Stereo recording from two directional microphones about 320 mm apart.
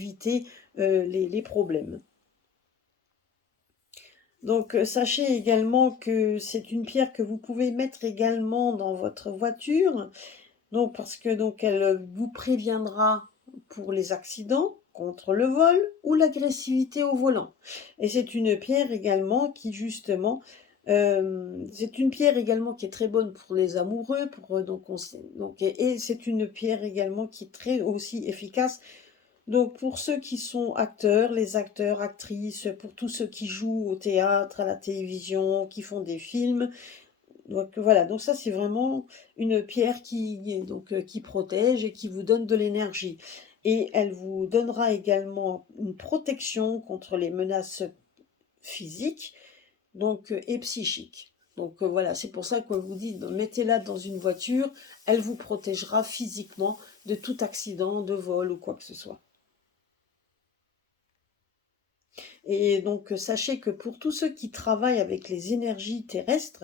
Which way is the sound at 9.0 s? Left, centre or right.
Left.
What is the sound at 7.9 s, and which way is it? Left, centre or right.
Speech, centre.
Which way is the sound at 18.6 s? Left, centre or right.
Right.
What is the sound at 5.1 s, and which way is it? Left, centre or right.
Speech, centre.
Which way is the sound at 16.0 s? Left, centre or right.
Centre.